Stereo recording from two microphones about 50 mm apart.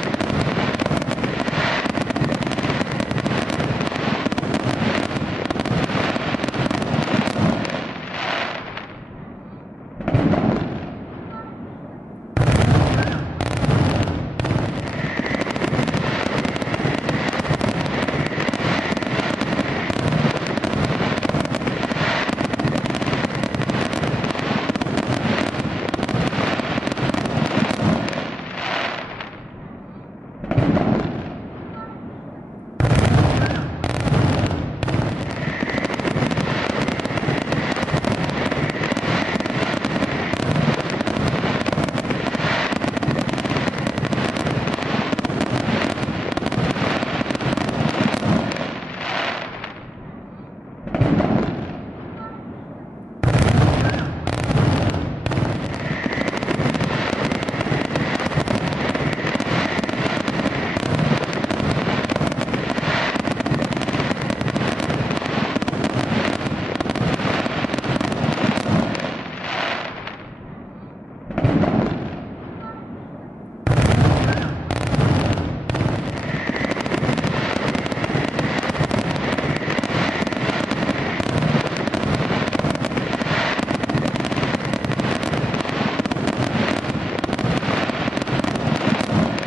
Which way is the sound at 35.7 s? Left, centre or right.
Centre.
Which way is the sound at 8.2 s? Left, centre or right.
Centre.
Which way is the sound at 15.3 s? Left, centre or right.
Centre.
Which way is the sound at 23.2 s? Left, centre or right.
Centre.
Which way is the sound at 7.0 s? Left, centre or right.
Centre.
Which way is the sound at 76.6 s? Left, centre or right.
Centre.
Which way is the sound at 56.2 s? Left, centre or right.
Centre.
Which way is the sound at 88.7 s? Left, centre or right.
Centre.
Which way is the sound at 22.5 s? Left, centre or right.
Centre.